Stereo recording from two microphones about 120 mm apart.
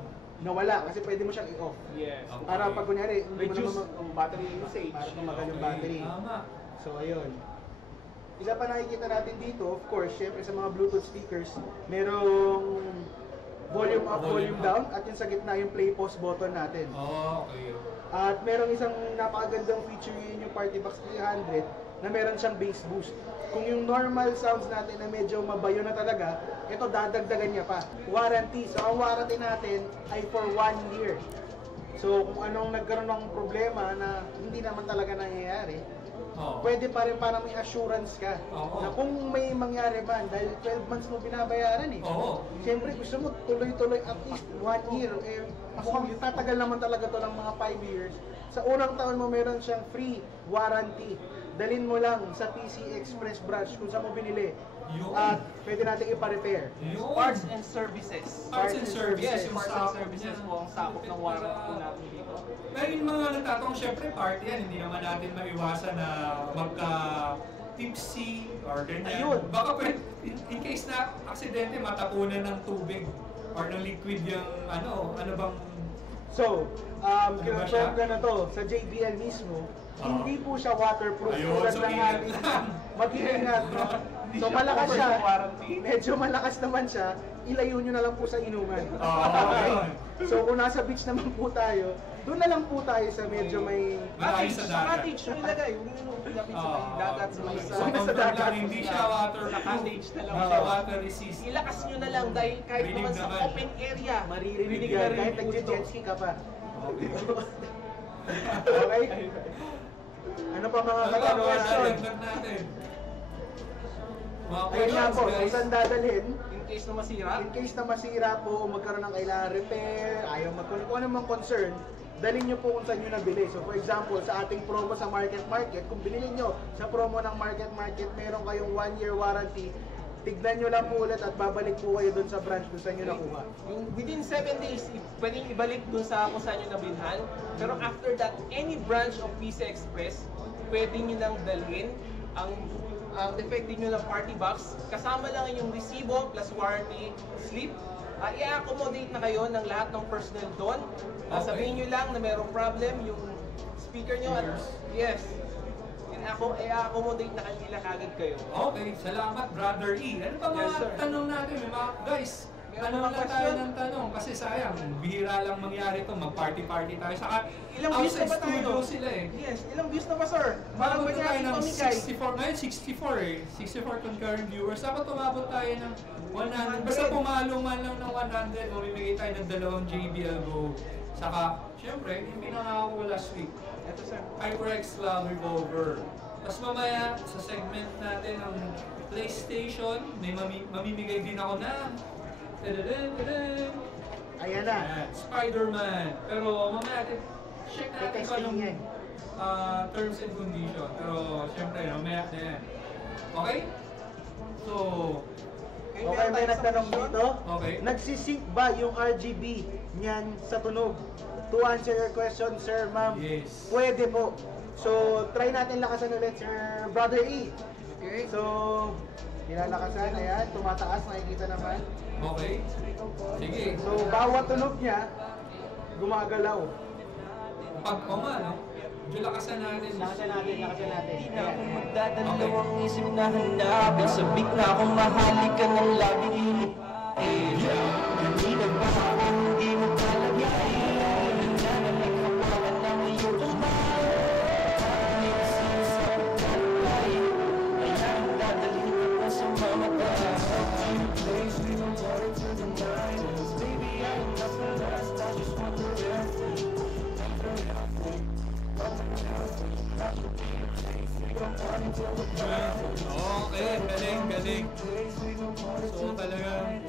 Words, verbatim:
nawala kasi pwede mo siyang i-off. Yes. Okay. Para pag kunyari, hindi mo naman ang battery usage, para tumagal yung battery. So, ayun. Isa pa nakikita natin dito, of course, syempre sa mga Bluetooth speakers, merong volume up, volume, volume down, at yung sa gitna yung play pause button natin. Oh, okay. At merong isang napakagandang feature yun yung Partibox three hundred na meron siyang bass boost. Kung yung normal sounds natin na medyo mabayo na talaga, ito dadagdagan niya pa. Warranty. So ang warranty natin ay for one year. So kung anong nagkaroon ng problema na hindi naman talaga nangyayari, oh. pwede pa rin para may assurance ka. Oh, oh. Na kung may mangyari man, dahil twelve months mo binabayaran eh. Oh, oh. Siyempre gusto mo tuloy-tuloy at least one year. Eh, kung tatagal naman talaga to ng mga five years, sa unang taon mo meron siyang free warranty. Dalhin mo lang sa P C Express branch kung saan mo binili. Yun. At pwede natin ipa-repair. Parts and services. Parts, Parts and, and services. Yes, yung parts and services po ang sakop ng warranty po natin dito. Pero yung mga nagtatanong, syempre party yan, hindi naman natin maiwasan na magka-tipsy or ganyan. Ayun. Baka pwede, in, in case na aksidente, matapunan ng tubig or ng liquid yung ano, ano bang... So, um, ano kinonfirm ka na to sa J B L mismo, uh, hindi po siya waterproof. Ayun, so ingat lang. Mag-iingat. So malakas siya, medyo malakas naman siya, ilayo nyo na lang po sa inuman. Okay? So kung nasa beach naman po tayo, doon na lang po tayo sa medyo may... Cottage, cottage yung ilagay. Huwag nyo ilapit sa may dagat. So nasa dagat. Hindi siya water, cottage na lang siya water resist. Ilakas nyo na lang dahil kahit naman sa open area, maririnig yan kahit nag-jet ski ka pa. Okay? Ano pa mga katanungan natin? Ayun nga po, kung saan dadalhin, in case na masira, in case na masira po, magkaroon ng kailangan repair, ayaw magkunin, kung ano mang concern, dalhin nyo po kung saan nyo nabili. So for example, sa ating promo sa Market Market, kung bilhin nyo sa promo ng Market Market, meron kayong one year warranty, tignan nyo lang po ulit at babalik po kayo dun sa branch kung saan nyo nakuha. Yung within seven days, pwedeng ibalik dun sa kung saan nyo nabilhan. Pero after that, any branch of P C Express, pwedeng nyo nang dalhin ang ang defective nyo ng Partibox, kasama lang yung resibo plus warranty slip. Uh, i-accommodate na kayo ng lahat ng personnel doon. Uh, okay. Sabihin nyo lang na mayroong problem yung speaker nyo. At, yes. I-accommodate na kanila kagad kayo. Okay, salamat Brother E. Ano pa mga yes, tanong natin? Mga guys, ano lang tayo ng tanong? Kasi sayang, bihira lang mangyari ito, mag-party-party tayo. Saka, ilang views na ba tayo? Sila eh. Yes, ilang views na ba sir? Parang ba tayo ng sixty-four, ngayon sixty-four eh. sixty-four concurrent viewers. Dapat tumabot tayo ng one hundred. Basta pumalo man lang ng one hundred, mamimigay tayo ng dalawang J B L Go. Saka, syempre, yung pinangako ko last week. Ito sir. HyperX Cloud Revolver. Tapos mamaya, sa segment natin ng PlayStation, may mami mamimigay din ako na ayan na, Spider-Man. Pero mamaya natin, check natin kung anong uh, terms and conditions. Pero syempre, mamaya na yan. Okay? So, okay, may nagtanong dito. Okay. Nagsisync ba yung R G B niyan sa tunog? To answer your question, sir, ma'am, yes. Pwede po. So, try natin lakasan ulit, sir, Brother E. Okay. So, nilalakasan, ayan, tumataas, nakikita naman. Okay. Sige. So, bawat tunog niya, gumagalaw. Pag koma, no? Medyo lakasan natin. Lakasan natin, lakasan natin. Hindi na akong magdadalawang isip na hanapin. Sabik na akong mahalikan ng labi. Hindi na ba ako hindi mo talagayin? Nanamig ka pala ng iyong kumain. Hindi siya sa pagkalain. Kaya ang dadalhin ka sa mamatay. Okay, galing, galing. So talagang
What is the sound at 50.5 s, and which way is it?
Speech, 15° left (ahead or behind).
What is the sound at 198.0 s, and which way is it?
A woman's voice, 10° left (ahead or behind).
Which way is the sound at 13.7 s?
10° left (ahead or behind).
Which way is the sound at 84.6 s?
15° left (ahead or behind).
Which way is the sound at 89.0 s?
Centre (ahead or behind).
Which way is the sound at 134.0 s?
5° right (ahead or behind).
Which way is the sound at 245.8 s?
Centre (ahead or behind).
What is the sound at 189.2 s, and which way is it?
Speech, centre (ahead or behind).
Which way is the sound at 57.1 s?
5° right (ahead or behind).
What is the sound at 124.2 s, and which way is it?
Speech, 10° left (ahead or behind).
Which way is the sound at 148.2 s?
5° right (ahead or behind).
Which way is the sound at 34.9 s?
10° left (ahead or behind).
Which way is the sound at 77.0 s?
10° left (ahead or behind).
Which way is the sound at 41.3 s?
10° left (ahead or behind).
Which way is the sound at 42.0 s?
Centre (ahead or behind).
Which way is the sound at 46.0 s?
15° left (ahead or behind).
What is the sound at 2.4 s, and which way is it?
Speech, 10° left (ahead or behind).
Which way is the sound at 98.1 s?
15° left (ahead or behind).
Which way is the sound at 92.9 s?
10° left (ahead or behind).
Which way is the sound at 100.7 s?
Centre (ahead or behind).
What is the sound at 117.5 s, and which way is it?
Speech, 10° left (ahead or behind).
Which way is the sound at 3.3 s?
5° right (ahead or behind).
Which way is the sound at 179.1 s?
Centre (ahead or behind).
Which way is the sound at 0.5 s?
10° left (ahead or behind).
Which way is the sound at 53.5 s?
15° left (ahead or behind).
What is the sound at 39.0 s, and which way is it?
Speech, 10° left (ahead or behind).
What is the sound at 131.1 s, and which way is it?
Speech, 10° left (ahead or behind).